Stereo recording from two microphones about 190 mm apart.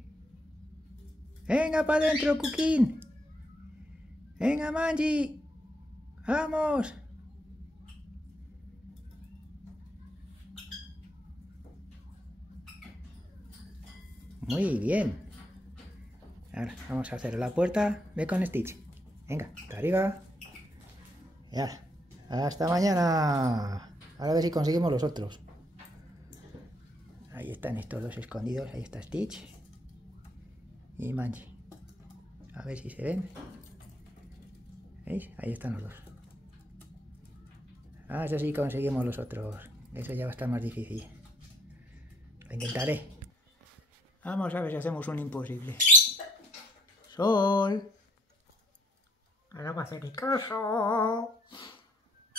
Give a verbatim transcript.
Venga para adentro, Cuquín. Venga, Manji. Vamos. Muy bien. Ahora vamos a hacer la puerta. Ve con Stitch. Venga, hasta arriba. Ya. Hasta mañana. Ahora a ver si conseguimos los otros. Ahí están estos dos escondidos. Ahí está Stitch y Manji. A ver si se ven. ¿Veis? Ahí están los dos. A ver si conseguimos los otros. Eso ya va a estar más difícil. Lo intentaré. Vamos a ver si hacemos un imposible. Sol. Ahora va a hacer caso.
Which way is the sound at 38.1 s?
10° right (ahead or behind).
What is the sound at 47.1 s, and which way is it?
Speech, 20° left (ahead or behind).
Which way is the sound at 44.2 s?
5° left (ahead or behind).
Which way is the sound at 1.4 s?
5° right (ahead or behind).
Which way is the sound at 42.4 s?
10° right (ahead or behind).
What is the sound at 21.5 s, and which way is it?
Speech, 20° right (ahead or behind).